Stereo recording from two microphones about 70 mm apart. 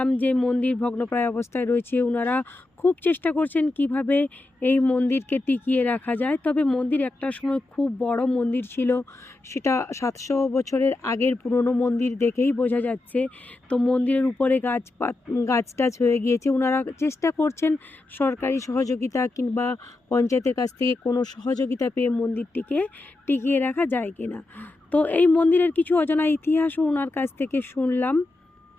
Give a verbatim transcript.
যে মন্দির ভগ্নপ্রায় অবস্থায় রয়েছে, ওনারা খুব চেষ্টা করছেন কিভাবে এই মন্দিরকে টিকিয়ে রাখা যায়। তবে মন্দির একটা সময় খুব বড় মন্দির ছিল, সেটা সাতশো বছরের আগের পুরনো মন্দির দেখেই বোঝা যাচ্ছে। তো মন্দিরের উপরে গাছ পাত গাছ টাছ হয়ে গিয়েছে। ওনারা চেষ্টা করছেন সরকারি সহযোগিতা কিংবা পঞ্চায়েতের কাছ থেকে কোনো সহযোগিতা পেয়ে মন্দিরটিকে টিকিয়ে রাখা যায় কিনা। তো এই মন্দিরের কিছু অজানা ইতিহাসও ওনার কাছ থেকে শুনলাম।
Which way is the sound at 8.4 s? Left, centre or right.
Left.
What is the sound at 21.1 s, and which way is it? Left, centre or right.
Speech, left.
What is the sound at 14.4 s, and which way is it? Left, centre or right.
Speech, left.